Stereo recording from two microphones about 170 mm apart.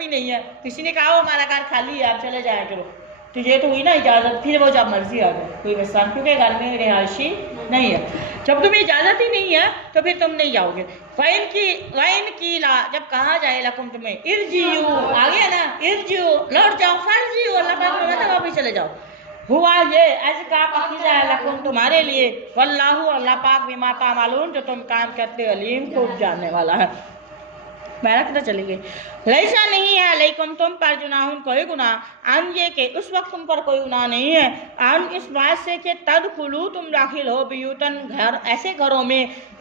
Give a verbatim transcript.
नहीं है, किसी ने कहा हमारा कार खाली है आप चले जाया करो, तो ये तो हुई ना इजाज़त, फिर वो जब मर्जी आ गए कोई मसला, क्योंकि घर में रिहायशी नहीं है। जब तुम्हें इजाज़त ही नहीं है तो फिर तुम नहीं जाओगे। वैन की वैन की ला जब कहा जाए लकुम तुम्हें इर्जियू आ गया ना, इर्जियू लौट जाओ, फर्जियू अल्लाह पाक ने कहा वापस चले जाओ, हुआ ये ऐसे कहा की जाए लकुम तुम्हारे लिए, वल्लाहु अल्लाह पाक बिमा तामालून जो तुम काम करते अलीम खूब जानने वाला है। मेरा कितना चली गई। लैसा नहीं है अलैकुम तुम पर जुनाहुन कोई गुनाह, आन ये कि उस वक्त तुम पर कोई गुनाह नहीं है, आन इस बात से कि तदखुलू तुम दाखिल हो बियूतन घर ऐसे घरों में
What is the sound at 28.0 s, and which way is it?
A man's voice, 60° right (ahead or behind).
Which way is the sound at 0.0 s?
55° right (ahead or behind).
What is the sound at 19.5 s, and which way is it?
A woman's voice, 55° right (ahead or behind).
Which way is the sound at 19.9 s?
55° right (ahead or behind).